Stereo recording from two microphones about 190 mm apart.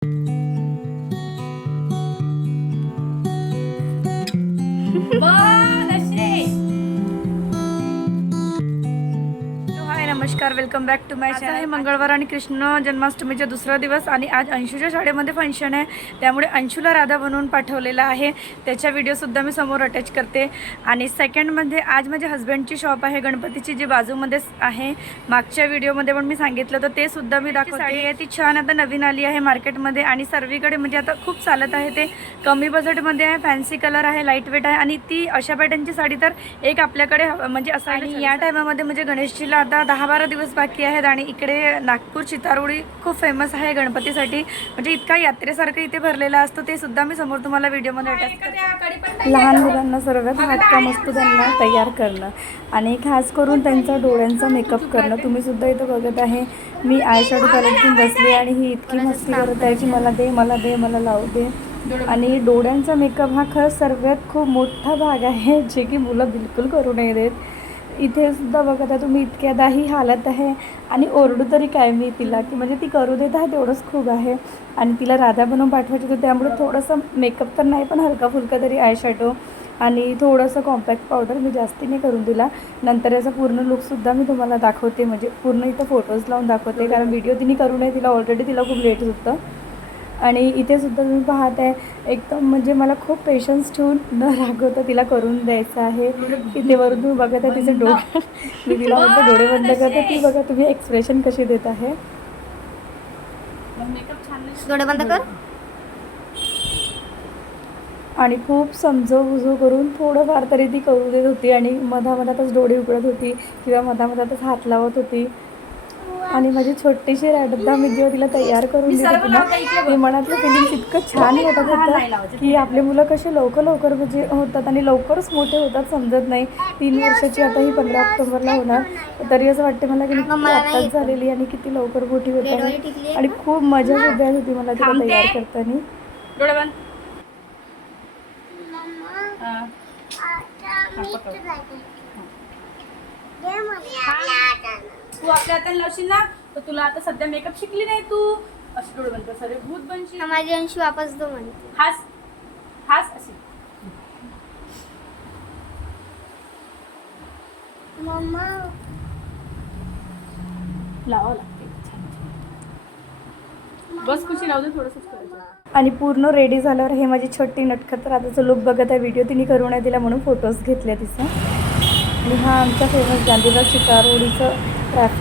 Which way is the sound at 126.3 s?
15° left (ahead or behind).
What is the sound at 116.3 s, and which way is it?
A woman's voice, 25° left (ahead or behind).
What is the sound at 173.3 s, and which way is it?
A woman's voice, 15° left (ahead or behind).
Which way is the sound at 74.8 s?
20° left (ahead or behind).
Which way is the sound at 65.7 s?
20° left (ahead or behind).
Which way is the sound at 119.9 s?
20° left (ahead or behind).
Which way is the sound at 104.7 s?
5° right (ahead or behind).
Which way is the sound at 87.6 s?
15° left (ahead or behind).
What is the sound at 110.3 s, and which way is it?
A woman's voice, 20° left (ahead or behind).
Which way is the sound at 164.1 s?
25° left (ahead or behind).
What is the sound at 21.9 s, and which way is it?
Speech, 5° left (ahead or behind).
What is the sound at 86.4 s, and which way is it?
A woman's voice, 20° left (ahead or behind).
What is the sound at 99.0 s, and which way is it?
A woman's voice, 40° left (ahead or behind).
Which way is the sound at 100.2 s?
20° left (ahead or behind).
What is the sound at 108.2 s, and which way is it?
A woman's voice, 20° left (ahead or behind).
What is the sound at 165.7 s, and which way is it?
A woman's voice, 15° left (ahead or behind).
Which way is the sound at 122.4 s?
10° left (ahead or behind).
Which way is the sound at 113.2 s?
20° left (ahead or behind).